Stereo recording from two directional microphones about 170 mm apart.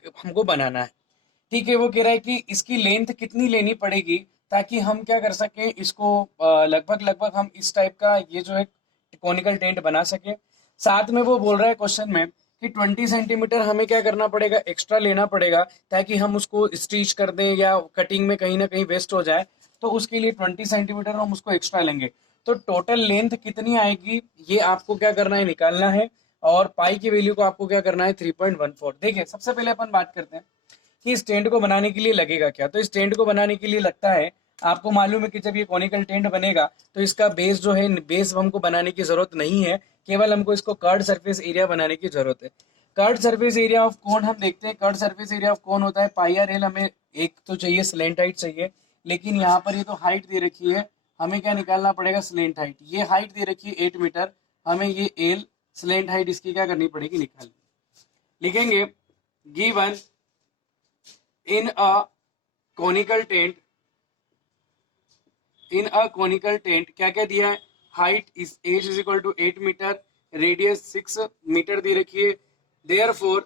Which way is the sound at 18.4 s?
25° left (ahead or behind).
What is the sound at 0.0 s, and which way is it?
A man's voice, 30° left (ahead or behind).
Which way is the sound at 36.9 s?
30° left (ahead or behind).